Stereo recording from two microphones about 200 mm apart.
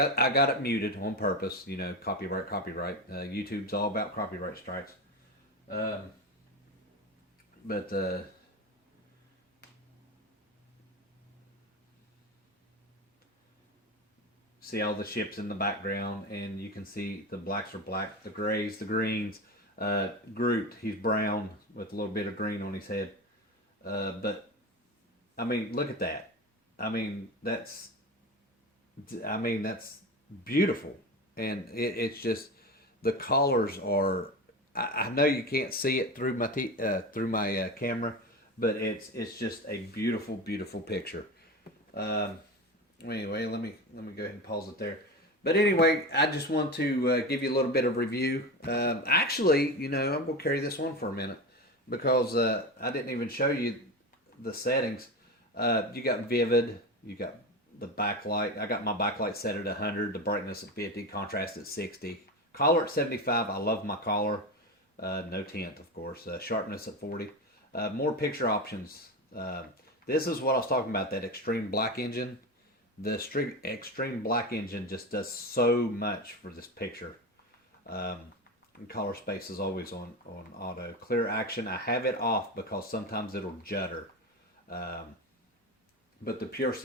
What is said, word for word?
I got it muted on purpose, you know, copyright, copyright. Uh, YouTube's all about copyright strikes. Um, but, uh, see all the ships in the background, and you can see the blacks are black, the grays, the greens. Uh, Groot, he's brown with a little bit of green on his head. Uh, but, I mean, look at that. I mean, that's, I mean, that's beautiful. And it, it's just, the colors are, I, I know you can't see it through my t uh, through my uh, camera, but it's it's just a beautiful, beautiful picture. Um, anyway, let me let me go ahead and pause it there. But anyway, I just want to uh, give you a little bit of review. Um, actually, you know, I'm going to carry this on for a minute because uh, I didn't even show you the settings. Uh, you got vivid, you got the backlight. I got my backlight set at one hundred, the brightness at fifty, contrast at sixty. Color at seventy-five. I love my color. Uh, no tint, of course. Uh, sharpness at forty. Uh, more picture options. Uh, this is what I was talking about, that extreme black engine. The extreme black engine just does so much for this picture. Um, and color space is always on, on auto. Clear action, I have it off because sometimes it'll judder. Um, but the pure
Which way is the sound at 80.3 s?
40° left (ahead or behind).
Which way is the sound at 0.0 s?
50° left (ahead or behind).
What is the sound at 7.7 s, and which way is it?
Speech, 45° left (ahead or behind).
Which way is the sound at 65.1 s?
50° left (ahead or behind).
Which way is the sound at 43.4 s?
55° left (ahead or behind).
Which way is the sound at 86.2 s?
50° left (ahead or behind).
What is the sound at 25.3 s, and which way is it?
Speech, 50° left (ahead or behind).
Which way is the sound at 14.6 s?
50° left (ahead or behind).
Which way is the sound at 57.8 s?
50° left (ahead or behind).